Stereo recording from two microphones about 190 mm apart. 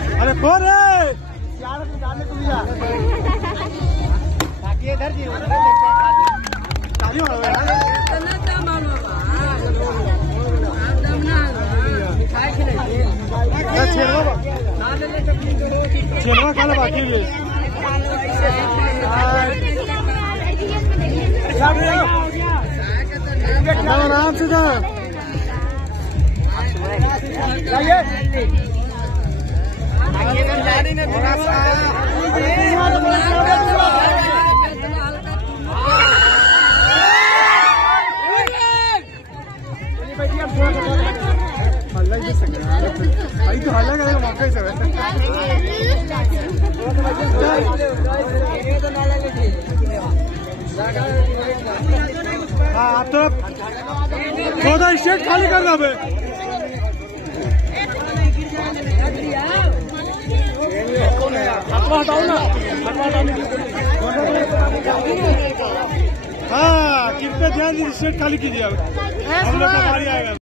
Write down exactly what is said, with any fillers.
अरे कौन है इधर जी छेलवा काला बाकी ले आराम से जा तो हल्ला करेगा मौका ही सब हाँ तो चौदह स्टेट खाली करना है हटाओ ना हाँ कितने ध्यान स्टेट खाली कीजिए अब हम लोग का बारी आएगा।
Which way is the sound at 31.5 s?
65° left (ahead or behind).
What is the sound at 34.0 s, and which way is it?
Hubbub, 40° left (ahead or behind).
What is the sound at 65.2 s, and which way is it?
Speech, 45° left (ahead or behind).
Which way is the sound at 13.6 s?
40° left (ahead or behind).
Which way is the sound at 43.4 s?
25° left (ahead or behind).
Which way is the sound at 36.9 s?
60° left (ahead or behind).